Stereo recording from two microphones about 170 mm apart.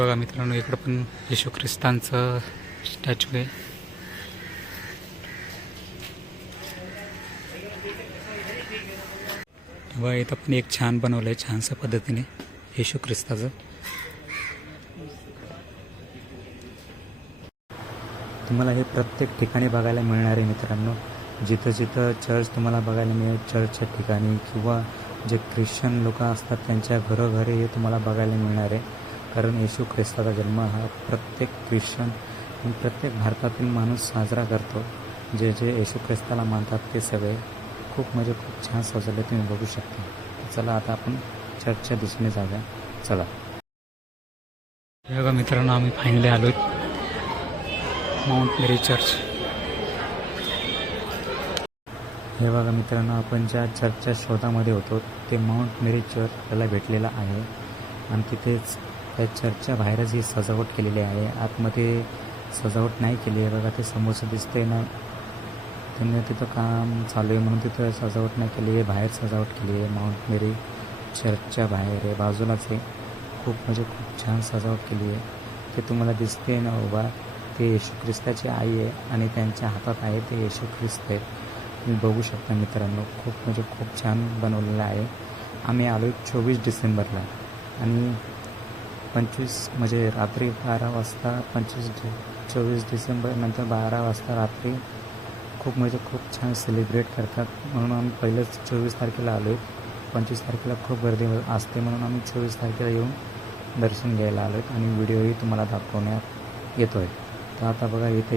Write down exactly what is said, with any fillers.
बघा मित्रांनो, इकडं पण येशू ख्रिस्तांचं स्टॅच्यू आहे. बघा इथं पण एक छान बनवलं आहे, छानशा पद्धतीने येशू ख्रिस्ताचं. तुम्हाला हे प्रत्येक ठिकाणी बघायला मिळणार आहे मित्रांनो. जिथं जिथं चर्च तुम्हाला बघायला मिळेल, चर्चच्या ठिकाणी किंवा जे ख्रिश्चन लोक असतात त्यांच्या घरोघरी हे तुम्हाला बघायला मिळणार आहे. कारण येशू ख्रिस्ताचा जन्म हा प्रत्येक ख्रिश्चन आणि प्रत्येक भारतातील माणूस साजरा करतो. जे जे येशू ख्रिस्ताला मानतात ते सगळे खूप म्हणजे खूप छान सजवले, तुम्ही बघू शकता. चला आता आपण चर्चच्या दिशेने जाऊया. चला बघा मित्रांनो, आम्ही फायनली आलो माउंट मेरी चर्च. हे बघा मित्रांनो, आपण ज्या चर्चच्या शोधामध्ये होतो ते माउंट मेरी चर्च त्याला भेटलेला आहे. आणि तिथेच त्या चर्चच्या बाहेरच ही सजावट केलेली आहे. आतमध्ये सजावट नाही केली आहे. बघा ते समोरचं दिसते ना, त्यांनी तिथं काम चालू आहे म्हणून तिथं सजावट नाही केली आहे. बाहेर सजावट केली आहे. माउंट मेरी चर्चच्या बाहेर आहे, बाजूलाच आहे. खूप म्हणजे खूप छान सजावट केली आहे. ते तुम्हाला दिसते ना उभा, ते येशू ख्रिस्ताची आई आहे आणि त्यांच्या हातात आहे ते येशू ख्रिस्त आहे. तुम्ही बघू शकता मित्रांनो, खूप म्हणजे खूप छान बनवलेलं आहे. आम्ही आलो चोवीस डिसेंबरला आणि पंचवीस म्हणजे रात्री बारा वाजता पंचवीस डि चोवीस डिसेंबर नंतर बारा वाजता रात्री खूप म्हणजे खूप छान सेलिब्रेट करतात. म्हणून आम्ही पहिलेच चोवीस तारखेला आलो आहे. पंचवीस तारखेला खूप गर्दी असते म्हणून आम्ही चोवीस तारखेला येऊन दर्शन घ्यायला आलो आहेत आणि व्हिडिओही तुम्हाला दाखवण्यात येतो आहे. तर आता बघा इथे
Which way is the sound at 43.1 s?
20° right (ahead or behind).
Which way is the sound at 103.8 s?
20° right (ahead or behind).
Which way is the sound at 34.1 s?
25° right (ahead or behind).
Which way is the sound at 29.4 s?
25° right (ahead or behind).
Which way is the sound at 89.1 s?
25° right (ahead or behind).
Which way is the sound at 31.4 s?
25° right (ahead or behind).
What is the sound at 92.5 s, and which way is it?
Speech, 20° right (ahead or behind).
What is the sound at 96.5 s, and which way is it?
Speech, 20° right (ahead or behind).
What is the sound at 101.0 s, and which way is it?
Speech, 20° right (ahead or behind).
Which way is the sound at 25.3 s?
25° right (ahead or behind).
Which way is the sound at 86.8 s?
20° right (ahead or behind).